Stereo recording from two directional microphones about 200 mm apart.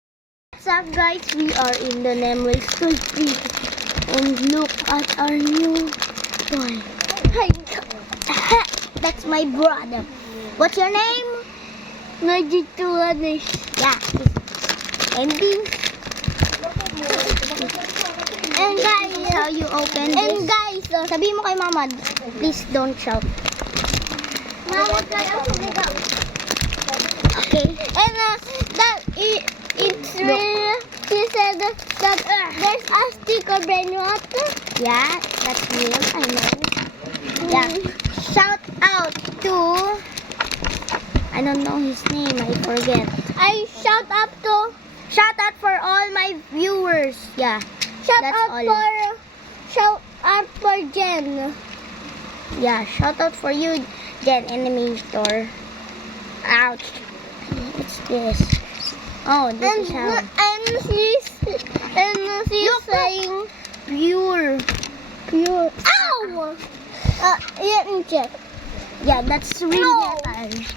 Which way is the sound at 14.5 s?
15° left (ahead or behind).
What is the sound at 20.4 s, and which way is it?
Child singing, 15° right (ahead or behind).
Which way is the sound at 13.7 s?
20° left (ahead or behind).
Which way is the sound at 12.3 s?
Centre (ahead or behind).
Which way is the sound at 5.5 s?
20° left (ahead or behind).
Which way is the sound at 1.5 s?
15° left (ahead or behind).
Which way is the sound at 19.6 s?
15° left (ahead or behind).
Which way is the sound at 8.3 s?
10° left (ahead or behind).